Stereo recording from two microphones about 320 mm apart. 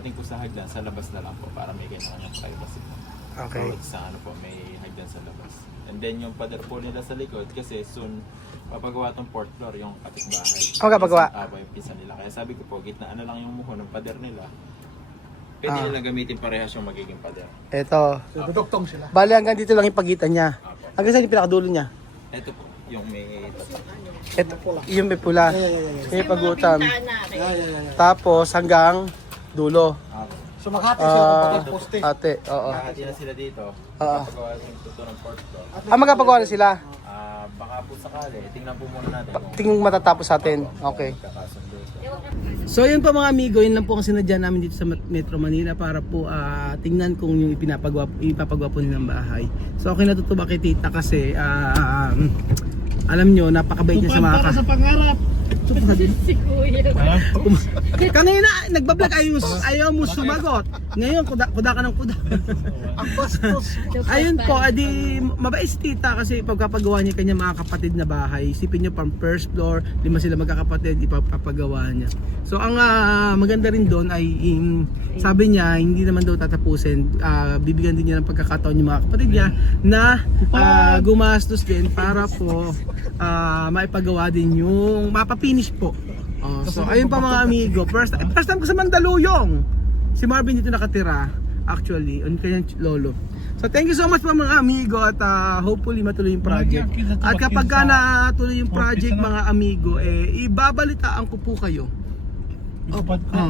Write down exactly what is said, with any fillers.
Tingin ko sa hagdan, sa labas na lang po para may kanya-kanyang privacy po. Okay. So, sa ano po, may hagdan sa labas. And then yung pader po nila sa likod kasi soon papagawa tong fourth floor yung kapitbahay. O oh, kapagawa? Apo yung pisa nila. Kaya sabi ko po, gitnaan na lang yung muho ng pader nila. Pwede ah. nilang gamitin parehas yung magiging pader. Ito. So, duktong sila. Bali hanggang dito lang yung pagitan niya. Apo. Hanggang saan yung pinakadulo niya? Ito po, yung may... Ito, yung may pula. Yeah, yeah, yeah. May pagutam. Yeah, yeah, yeah. Tapos hanggang dulo. Apo. So makati sila uh, kung poste. Ate, oo. Makati na sila dito. Uh, Magpapagawa yung tuto ng fourth floor. Ah, magpapagawa na sila? Uh, baka po sakali. Tingnan po muna natin. Tingnan matatapos sa atin. Okay. So yun po mga amigo, yun lang po ang sinadya namin dito sa Metro Manila para po uh, tingnan kung yung ipinapagawa, ipapagawa po nilang bahay. So okay natutuwa kay tita kasi uh, um, alam nyo, napakabait niya sa mga para sa pangarap. Si Kuya. Kanina, nagbablog, ayos, ayaw mo sumagot. Ngayon, kuda, kuda ka ng kuda. Ayun po, adi, mabait si tita kasi pagkapagawa niya kanya mga kapatid na bahay. Isipin niyo pang first floor, lima sila magkakapatid, ipapagawa niya. So ang uh, maganda rin doon ay in, sabi niya, hindi naman daw tatapusin. Uh, bibigyan din niya ng pagkakataon yung mga kapatid niya na uh, gumastos din para po uh, maipagawa din yung mapapinish po. Oh, so ayun pa mga amigo, first, first time ko sa Mandaluyong. Si Marvin dito nakatira actually, on kanyang lolo. So thank you so much po mga amigo at uh, hopefully matuloy yung project. At kapag ka natuloy yung project mga amigo, eh ibabalitaan ko po kayo. Oh,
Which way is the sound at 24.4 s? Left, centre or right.
Centre.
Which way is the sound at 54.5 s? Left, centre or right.
Right.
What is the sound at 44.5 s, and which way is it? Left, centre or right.
Speech, left.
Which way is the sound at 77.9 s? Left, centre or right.
Left.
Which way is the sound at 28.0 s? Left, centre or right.
Centre.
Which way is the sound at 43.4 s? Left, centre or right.
Left.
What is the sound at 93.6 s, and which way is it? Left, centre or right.
A man's voice, centre.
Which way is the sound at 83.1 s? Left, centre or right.
Centre.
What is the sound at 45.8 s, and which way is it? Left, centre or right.
Speech, centre.